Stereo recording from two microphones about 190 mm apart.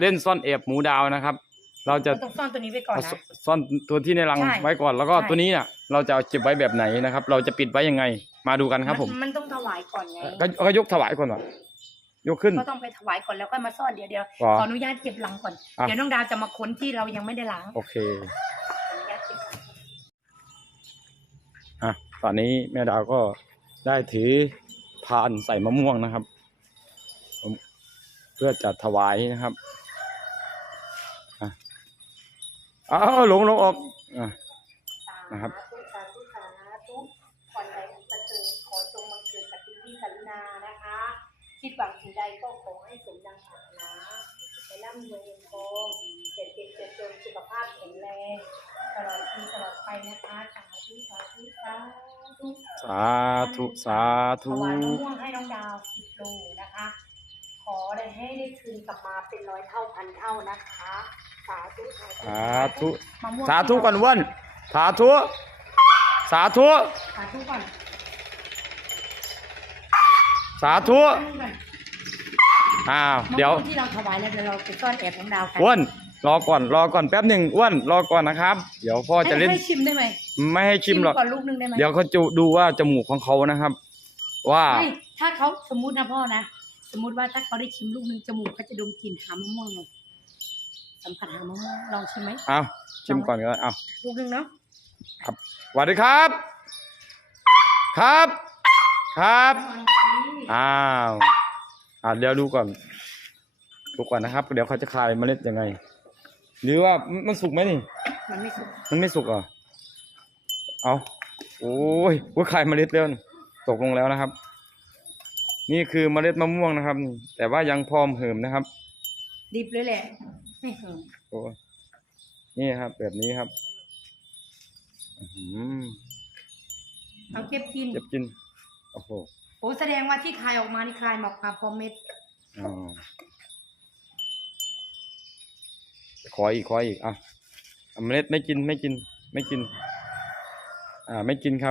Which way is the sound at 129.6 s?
65° right (ahead or behind).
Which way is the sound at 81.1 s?
20° right (ahead or behind).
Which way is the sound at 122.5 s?
10° right (ahead or behind).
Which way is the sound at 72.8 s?
5° right (ahead or behind).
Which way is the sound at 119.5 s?
50° right (ahead or behind).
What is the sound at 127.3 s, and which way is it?
Wind chime, 65° right (ahead or behind).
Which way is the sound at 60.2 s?
10° right (ahead or behind).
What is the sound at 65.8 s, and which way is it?
Goose, 15° left (ahead or behind).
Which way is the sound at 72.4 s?
10° left (ahead or behind).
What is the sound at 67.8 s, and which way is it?
Jackhammer, 65° right (ahead or behind).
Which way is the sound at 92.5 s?
Centre (ahead or behind).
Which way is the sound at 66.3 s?
10° right (ahead or behind).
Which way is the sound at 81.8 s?
10° right (ahead or behind).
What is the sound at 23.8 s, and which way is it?
Speech, 25° right (ahead or behind).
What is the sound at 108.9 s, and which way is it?
Speech, 15° right (ahead or behind).